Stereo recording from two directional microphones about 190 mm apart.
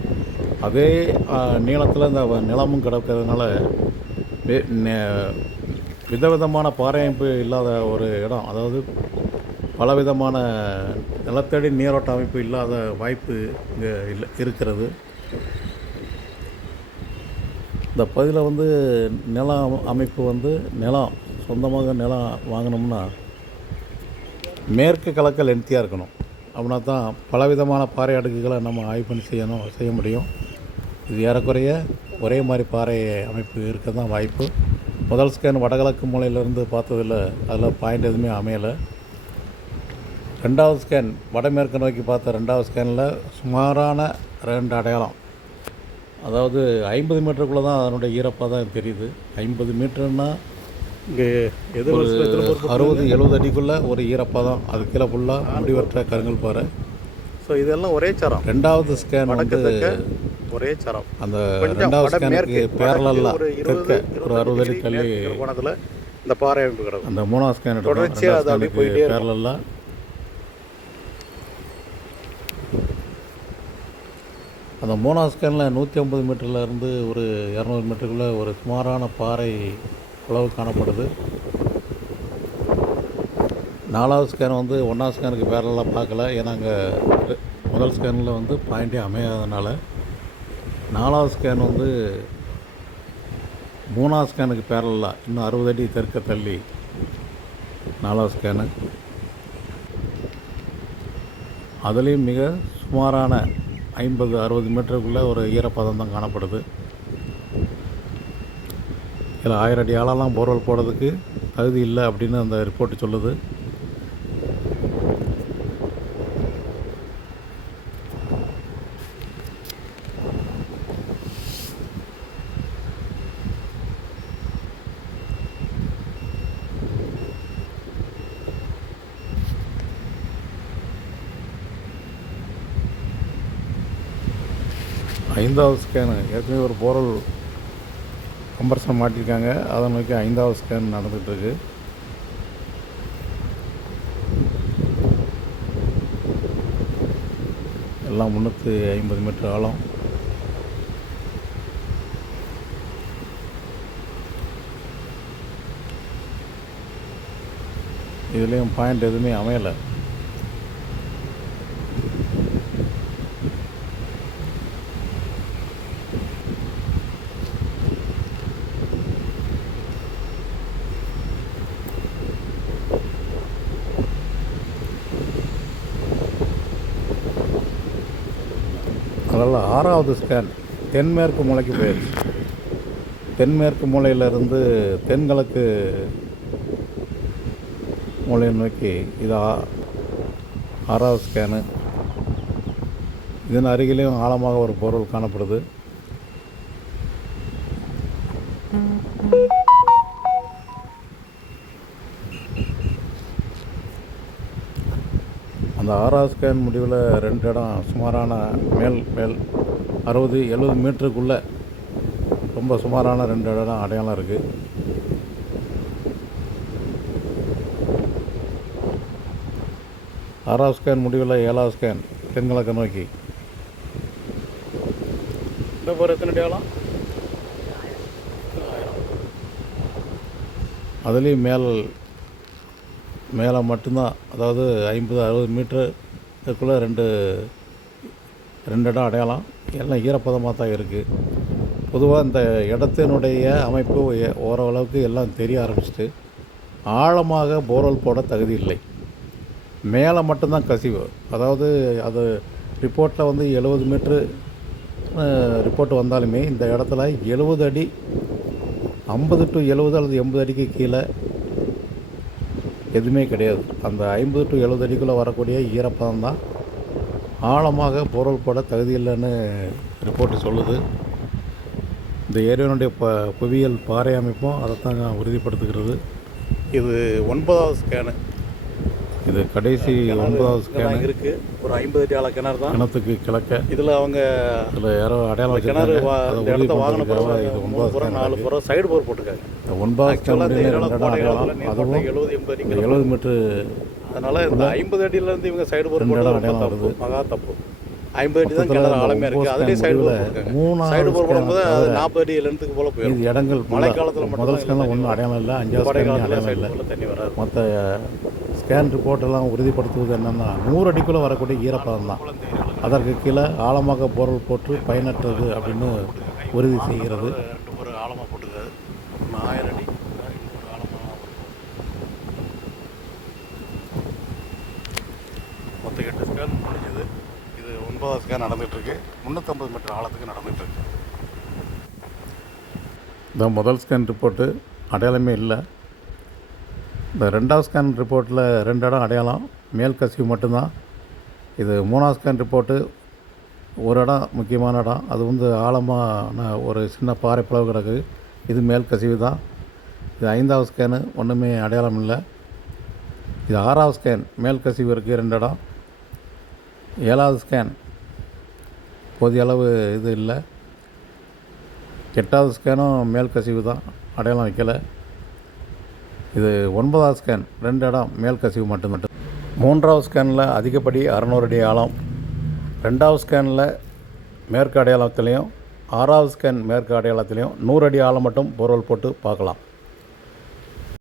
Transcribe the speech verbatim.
அதே நீளத்தில் இந்த நிலமும் கிடக்கிறதுனால விதவிதமான பாறை அமைப்பு இல்லாத ஒரு இடம், அதாவது பலவிதமான நிலத்தடி நீரோட்ட அமைப்பு இல்லாத வாய்ப்பு இங்கே இல்லை இருக்கிறது. இந்த பகுதியில் வந்து நிலம் அமைப்பு வந்து நிலம் சொந்தமாக நிலம் வாங்கினோம்னா மேற்கு கிழக்கு லென்த்தியாக இருக்கணும். அப்படின்னா தான் பலவிதமான பாறை அடுக்குகளை நம்ம ஆய்வு பண்ணி செய்யணும் செய்ய முடியும். இது ஏறக்குறைய ஒரே மாதிரி பாறை அமைப்பு இருக்க தான் வாய்ப்பு. முதல் ஸ்கேன் வடகிழக்கு மூலையிலேருந்து பார்த்ததில் அதில் பாயிண்ட் எதுவுமே அமையலை. ரெண்டாவது ஸ்கேன் வடமேற்கு நோக்கி பார்த்த ரெண்டாவது ஸ்கேனில் சுமாரான ரெண்டு அடையாளம், அதாவது ஐம்பது மீட்டருக்குள்ளே தான் அதனுடைய ஈரப்பதம் தெரியுது. ஐம்பது மீட்டர்னால் இங்கே எது அறுபது எழுபது அடிக்குள்ளே ஒரு ஈரப்பதம், அது கீழே ஃபுல்லாக முடிவற்ற கருங்கல் பாறை. ஸோ இதெல்லாம் ஒரே சரம். ரெண்டாவது ஸ்கேன் வந்து ஒரே சரம். அந்த ரெண்டாவது ஸ்கேனுக்கு பேரலெல்லாம் தெற்க ஒரு அறுபது அடி தள்ளி கோணத்தில் இந்த பாறை அமைப்பு கிடக்கும். அந்த மூணாவது ஸ்கேன் ஸ்கேனுக்கு பேரலெல்லாம் அந்த மூணாவது ஸ்கேனில் நூற்றி ஐம்பது மீட்டர்லேருந்து ஒரு இரநூறு மீட்டருக்குள்ளே ஒரு சுமாரான பாறை அளவு காணப்படுது. நாலாவது ஸ்கேன் வந்து ஒன்றாவது ஸ்கேனுக்கு பேரலெல்லாம் பார்க்கல, ஏன்னா அங்கே முதல் ஸ்கேனில் வந்து பாயிண்ட்டே அமையாததுனால. நாலாவது ஸ்கேன் வந்து மூணாவது ஸ்கேனுக்கு பேரலெல்லாம் இன்னும் அறுபது அடி தெற்க தள்ளி நாலாவது ஸ்கேனு. அதுலேயும் மிக சுமாரான ஐம்பது அறுபது மீட்டருக்குள்ளே ஒரு ஈரப்பதம் தான் காணப்படுது. இதில் ஆயிரம் அடி ஆழெல்லாம் போர்வெல் போடுறதுக்கு தகுதி இல்லை அப்படின்னு அந்த ரிப்போர்ட்டு சொல்லுது. ஐந்தாவது ஸ்கேனு ஏற்கனவே ஒரு போரல் கம்பர்ஷன் மாட்டியிருக்காங்க, அதை நோக்கி ஐந்தாவது ஸ்கேன் நடந்துகிட்ருக்கு. எல்லாம் முந்நூற்றி ஐம்பது மீட்டர் ஆழம். இதுலேயும் பாயிண்ட் எதுவுமே அமையலை. அதில் ஆறாவது ஸ்கேன் தென்மேற்கு மூலைக்கு போயிடுச்சு. தென்மேற்கு மூலையிலிருந்து தென்கிழக்கு மூலையை நோக்கி இது ஆறாவது ஸ்கேனு. இதன் அருகிலேயும் ஆழமாக ஒரு பொருள் காணப்படுது. அந்த ஆறாவது ஸ்கேன் முடிவில் ரெண்டு இடம் சுமாரான மேல் மேல் அறுபது எழுபது மீட்டருக்குள்ளே ரொம்ப சுமாரான ரெண்டு இடம் அடையாளம் இருக்குது. ஆறாவது ஸ்கேன் முடிவில் ஏழாவது ஸ்கேன் தென்கிழக்கு நோக்கி இந்த போகிற எத்தனை அடையாளம் அதுலேயும் மேல் மேலே மட்டும்தான், அதாவது ஐம்பது அறுபது மீட்டருக்குள்ளே ரெண்டு ரெண்டு இடம் அடையாளம் எல்லாம் ஈரப்பதமாக தான் இருக்குது. பொதுவாக இந்த இடத்தினுடைய அமைப்பு ஓரளவுக்கு எல்லாம் தெரிய ஆரம்பிச்சிட்டு ஆழமாக போர்வெல் போட தகுதி இல்லை. மேலே மட்டும்தான் கசிவு, அதாவது அது ரிப்போர்ட்டில் வந்து எழுபது மீட்ரு ரிப்போர்ட் வந்தாலுமே இந்த இடத்துல எழுபது அடி ஐம்பது டு எழுபது அல்லது எண்பது அடிக்கு கீழே எதுவுமே கிடையாது. அந்த ஐம்பது டு எழுபது அடிக்குள்ளே வரக்கூடிய ஈரப்பதம் தான் ஆழமாக போர்வெல் போட தகுதி இல்லைன்னு ரிப்போர்ட்டு சொல்லுது. இந்த ஏரியானுடைய ப புவியியல் பாறை அமைப்பும் அதைத்தான் உறுதிப்படுத்துகிறது. இது ஒன்பதாவது ஸ்கேனு, இது கடைசி ஒன்பதாவது ஸ்கேன் இருக்குது. ஒரு ஐம்பது அடி ஆழ கிணறு தான் கிணத்துக்கு கிழக்க. இதில் அவங்க இதில் யாரோ அடையாளம் கிணறு இடத்த வாங்கின பிறகு இது ஒன்பது நாலு புறம் சைடு போர் போட்டிருக்காங்க. ஒன்பதாவது ஸ்கேன் அதுவும் எழுபது எண்பது அடி எழுபது மீட்ரு. அதனால் இந்த ஐம்பது அடியிலேருந்து இவங்க சைடு போர் போட்டு தப்பு, மகா தப்பு. ஐம்பது அடி தான் கிணறு ஆழமே இருக்குது, அதுலேயே சைடு போர் போட்டிருக்காங்க. மூணு சைடு போர் போடும்போது அது நாற்பது அடி லென்த்துக்கு போல் போயிடும். இடங்கள் மழை காலத்தில் முதல் ஸ்கேனில் ஒன்றும் அடையாளம் இல்லை, அஞ்சாவது ஸ்கேன் அடையாளம் இல்லை, தண்ணி வராது. மற்ற ஸ்கேன் ரிப்போர்ட்டெல்லாம் உறுதிப்படுத்துவது என்னென்னா நூறு அடிக்குள்ளே வரக்கூடிய ஈரப்பதம் தான். அதற்கு கீழே ஆழமாக போர்வெல் போட்டு பயனற்றது அப்படின்னு உறுதி செய்கிறது. ஒரு ஆழமாக போட்டுக்காது, ஆயிரம் அடி ஆழமாக மொத்த எட்டு ஸ்கேன் முடிஞ்சது. இது ஒன்பதாவது ஸ்கேன் நடந்துகிட்ருக்கு. முந்நூற்றம்பது மீட்டர் ஆழத்துக்கு நடந்துகிட்ருக்கு. இந்த முதல் ஸ்கேன் ரிப்போர்ட்டு அடையாளமே இல்லை. இந்த ரெண்டாவது ஸ்கேன் ரிப்போர்ட்டில் ரெண்டு இடம் அடையாளம், மேல் கசிவு மட்டும்தான். இது மூணாவது ஸ்கேன் ரிப்போர்ட்டு ஒரு இடம் முக்கியமான இடம், அது வந்து ஆழமான ஒரு சின்ன பாறை பிளவு கிடக்குது, இது மேல் கசிவு தான். இது ஐந்தாவது ஸ்கேனு ஒன்றுமே அடையாளம் இல்லை. இது ஆறாவது ஸ்கேன் மேல் கசிவு இருக்குது ரெண்டு இடம். ஏழாவது ஸ்கேன் போதிய அளவு இது இல்லை. எட்டாவது ஸ்கேனும் மேல் கசிவு தான், அடையாளம் வைக்கலை. இது ஒன்பதாவது ஸ்கேன் ரெண்டு இடம் மேல் கசிவு மட்டும் மட்டும். மூன்றாவது ஸ்கேனில் அதிகப்படி அறநூறு அடி ஆழம். ரெண்டாவது ஸ்கேனில் மேற்கு அடையாளத்துலேயும் ஆறாவது ஸ்கேன் மேற்கு அடையாளத்துலேயும் நூறு அடி ஆழம் மட்டும் போர்வெல் போட்டு பார்க்கலாம்.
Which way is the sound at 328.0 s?
5° left (ahead or behind).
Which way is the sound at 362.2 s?
20° right (ahead or behind).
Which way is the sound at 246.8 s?
5° right (ahead or behind).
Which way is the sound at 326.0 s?
10° right (ahead or behind).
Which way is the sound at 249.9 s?
5° right (ahead or behind).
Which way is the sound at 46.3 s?
5° right (ahead or behind).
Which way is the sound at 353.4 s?
25° right (ahead or behind).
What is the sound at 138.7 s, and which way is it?
Speech, 5° right (ahead or behind).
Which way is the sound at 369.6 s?
10° right (ahead or behind).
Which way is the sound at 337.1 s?
20° right (ahead or behind).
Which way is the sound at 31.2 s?
Centre (ahead or behind).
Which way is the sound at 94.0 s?
10° right (ahead or behind).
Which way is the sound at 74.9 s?
5° left (ahead or behind).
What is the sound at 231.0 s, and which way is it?
Speech, 5° right (ahead or behind).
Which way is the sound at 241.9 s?
5° right (ahead or behind).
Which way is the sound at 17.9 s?
15° right (ahead or behind).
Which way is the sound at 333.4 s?
20° right (ahead or behind).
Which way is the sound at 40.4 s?
Centre (ahead or behind).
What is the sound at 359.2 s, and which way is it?
Speech, 25° right (ahead or behind).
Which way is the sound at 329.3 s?
5° right (ahead or behind).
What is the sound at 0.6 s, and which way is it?
Speech, 10° right (ahead or behind).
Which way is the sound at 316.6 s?
10° right (ahead or behind).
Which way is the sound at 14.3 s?
5° right (ahead or behind).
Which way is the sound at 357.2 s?
25° right (ahead or behind).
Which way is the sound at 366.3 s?
20° right (ahead or behind).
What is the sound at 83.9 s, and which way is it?
A man's voice, 5° right (ahead or behind).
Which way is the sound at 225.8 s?
5° right (ahead or behind).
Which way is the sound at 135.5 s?
5° right (ahead or behind).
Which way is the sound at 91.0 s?
10° right (ahead or behind).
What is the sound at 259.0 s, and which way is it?
Speech, 10° right (ahead or behind).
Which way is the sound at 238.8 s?
5° right (ahead or behind).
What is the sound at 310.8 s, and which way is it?
Speech, 5° right (ahead or behind).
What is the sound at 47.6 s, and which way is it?
Speech, 10° right (ahead or behind).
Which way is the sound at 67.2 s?
10° right (ahead or behind).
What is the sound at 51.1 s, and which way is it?
Speech, centre (ahead or behind).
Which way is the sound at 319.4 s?
15° right (ahead or behind).